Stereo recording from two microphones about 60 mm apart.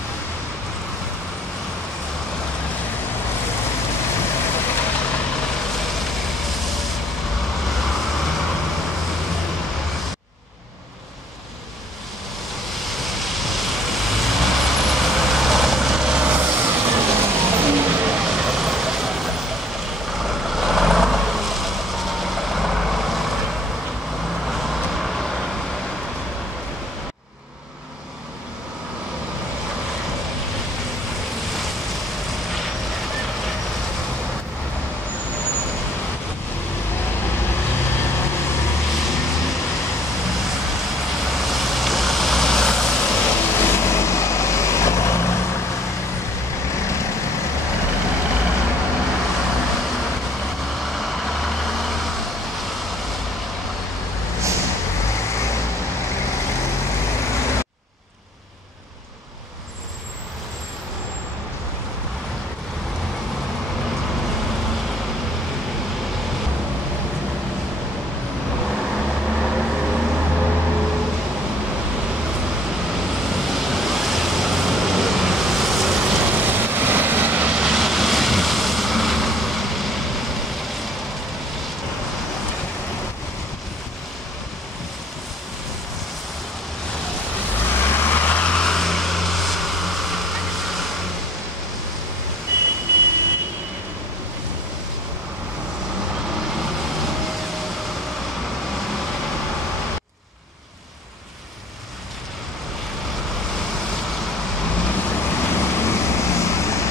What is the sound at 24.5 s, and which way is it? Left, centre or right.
Vehicle, centre.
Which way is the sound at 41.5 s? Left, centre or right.
Centre.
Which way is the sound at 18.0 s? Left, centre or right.
Right.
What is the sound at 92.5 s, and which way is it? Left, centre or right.
Vehicle, right.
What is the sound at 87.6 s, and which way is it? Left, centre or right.
Vehicle, left.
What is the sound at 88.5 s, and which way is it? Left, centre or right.
Vehicle, centre.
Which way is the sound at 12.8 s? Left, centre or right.
Centre.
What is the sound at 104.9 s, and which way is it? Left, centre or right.
Vehicle, left.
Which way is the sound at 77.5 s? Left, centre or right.
Centre.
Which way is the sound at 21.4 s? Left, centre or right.
Centre.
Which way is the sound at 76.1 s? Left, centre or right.
Right.